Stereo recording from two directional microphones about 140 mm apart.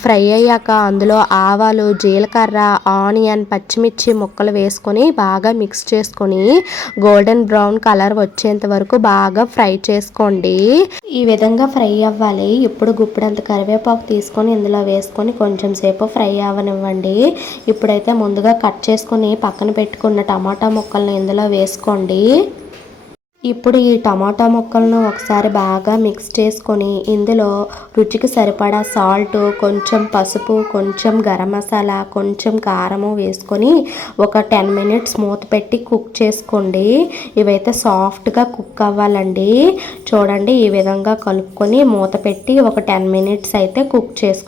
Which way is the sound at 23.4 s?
25° left (ahead or behind).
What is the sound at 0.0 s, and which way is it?
A woman's voice, 25° left (ahead or behind).